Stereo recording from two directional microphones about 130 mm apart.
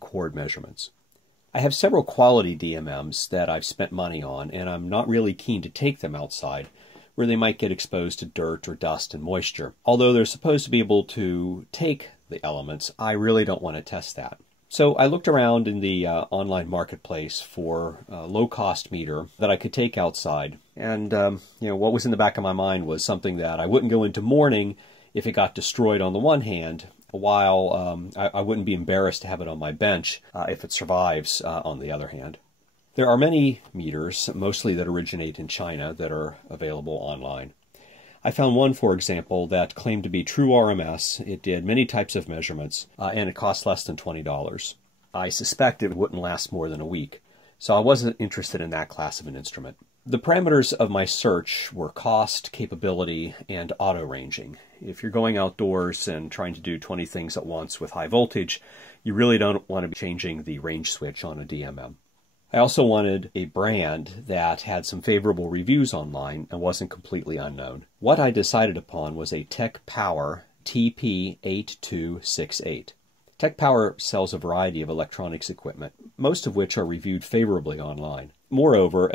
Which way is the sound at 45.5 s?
25° left (ahead or behind).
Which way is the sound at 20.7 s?
25° left (ahead or behind).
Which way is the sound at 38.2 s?
65° left (ahead or behind).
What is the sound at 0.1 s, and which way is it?
Speech, 30° left (ahead or behind).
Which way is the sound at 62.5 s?
50° left (ahead or behind).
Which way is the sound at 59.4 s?
20° left (ahead or behind).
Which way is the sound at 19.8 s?
40° left (ahead or behind).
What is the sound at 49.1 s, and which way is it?
Speech, 40° left (ahead or behind).